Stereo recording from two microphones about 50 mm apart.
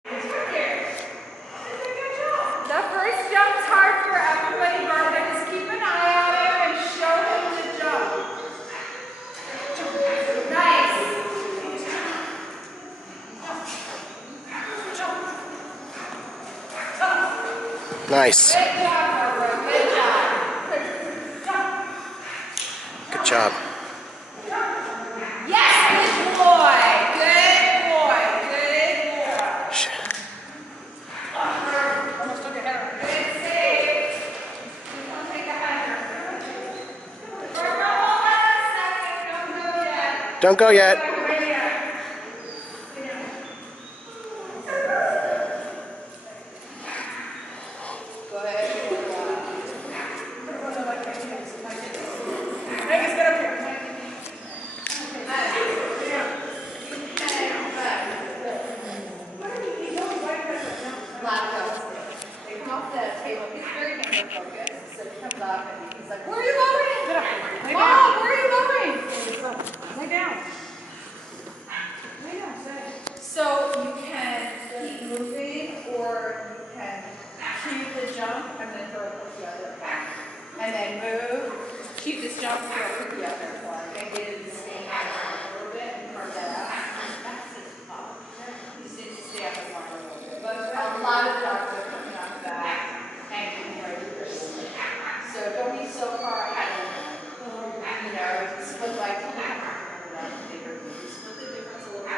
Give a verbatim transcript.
Nice. Good job, Barbara. Good job. Good job. Yes, good boy. Good boy. Good boy. Shit. Almost took a header. Good save. Don't take a header. Barbara, hold on a second. Don't go yet. Don't go yet. So you can keep moving, or you can keep the jump and then throw it the other one. And then move, keep this jump, throw it the other one. And get it to stay a little bit and carve that out. That's it. You need to stay up and walk a little bit. But a lot of dogs are coming off the back and getting right here. So don't be so far ahead of them. You know, split like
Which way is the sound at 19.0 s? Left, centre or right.
Centre.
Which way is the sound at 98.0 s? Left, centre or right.
Centre.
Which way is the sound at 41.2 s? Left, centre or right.
Left.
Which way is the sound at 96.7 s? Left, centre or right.
Left.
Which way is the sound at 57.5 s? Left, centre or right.
Centre.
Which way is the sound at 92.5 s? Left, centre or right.
Centre.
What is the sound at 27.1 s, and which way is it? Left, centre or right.
Basketball bounce, right.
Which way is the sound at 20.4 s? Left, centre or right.
Centre.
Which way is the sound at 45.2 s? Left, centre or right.
Left.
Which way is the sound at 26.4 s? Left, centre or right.
Right.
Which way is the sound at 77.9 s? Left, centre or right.
Centre.